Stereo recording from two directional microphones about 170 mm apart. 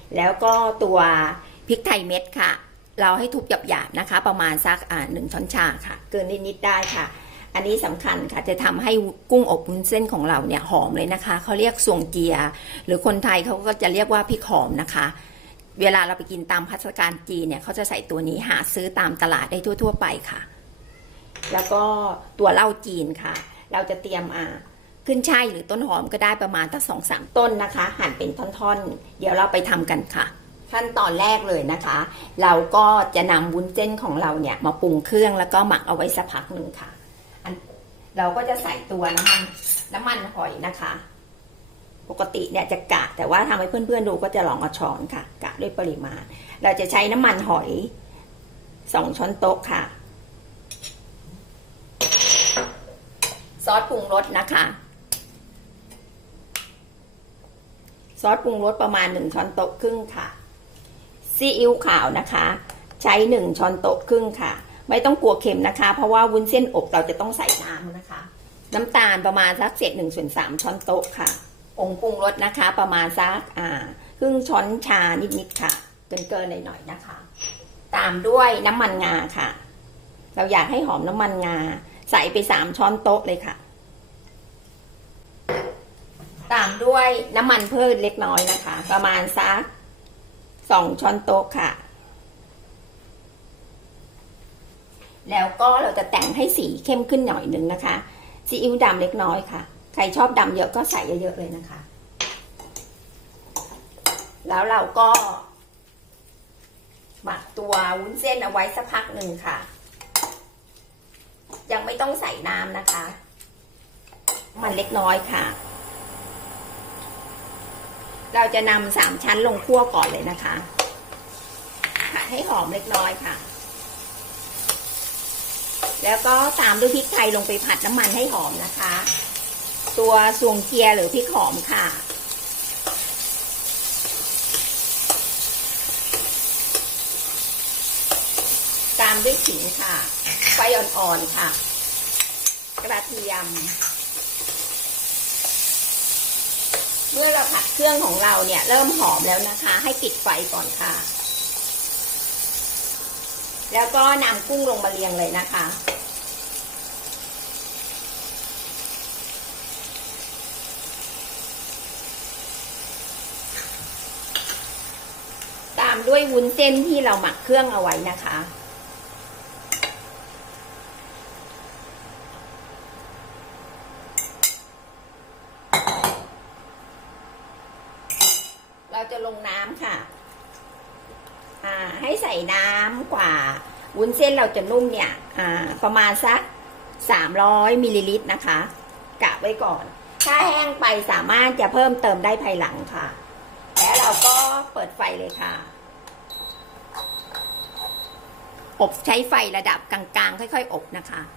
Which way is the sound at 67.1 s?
35° right (ahead or behind).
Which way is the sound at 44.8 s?
40° right (ahead or behind).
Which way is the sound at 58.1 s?
40° right (ahead or behind).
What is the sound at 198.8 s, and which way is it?
A woman's voice, 55° right (ahead or behind).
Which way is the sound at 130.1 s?
40° right (ahead or behind).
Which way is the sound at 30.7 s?
25° right (ahead or behind).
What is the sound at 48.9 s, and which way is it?
A woman's voice, 40° right (ahead or behind).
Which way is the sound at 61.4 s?
35° right (ahead or behind).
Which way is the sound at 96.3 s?
35° right (ahead or behind).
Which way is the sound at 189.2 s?
50° right (ahead or behind).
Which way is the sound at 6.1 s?
40° right (ahead or behind).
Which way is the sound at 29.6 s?
60° right (ahead or behind).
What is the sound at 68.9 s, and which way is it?
A woman's voice, 45° right (ahead or behind).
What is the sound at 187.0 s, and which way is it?
A woman's voice, 55° right (ahead or behind).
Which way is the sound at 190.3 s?
25° right (ahead or behind).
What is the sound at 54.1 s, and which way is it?
A woman's voice, 30° right (ahead or behind).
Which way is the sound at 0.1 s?
40° right (ahead or behind).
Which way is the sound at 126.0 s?
40° right (ahead or behind).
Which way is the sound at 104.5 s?
25° right (ahead or behind).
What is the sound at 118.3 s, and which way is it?
Speech, 40° right (ahead or behind).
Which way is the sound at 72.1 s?
25° right (ahead or behind).